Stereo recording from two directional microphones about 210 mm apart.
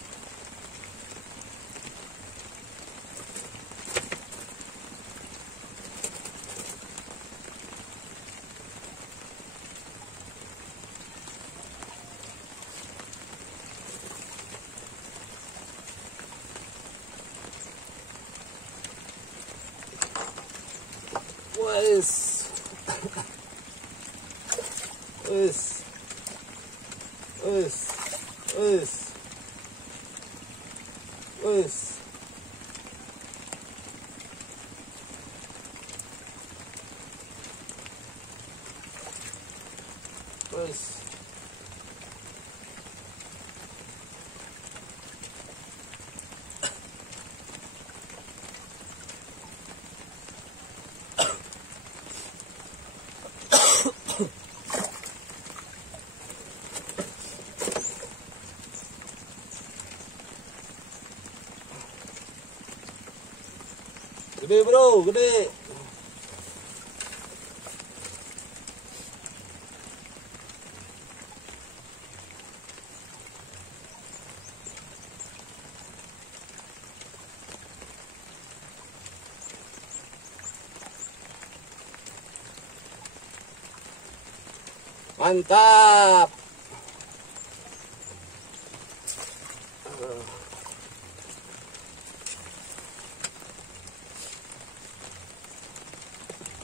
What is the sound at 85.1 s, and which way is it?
Speech, 30° left (ahead or behind).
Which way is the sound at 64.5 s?
30° left (ahead or behind).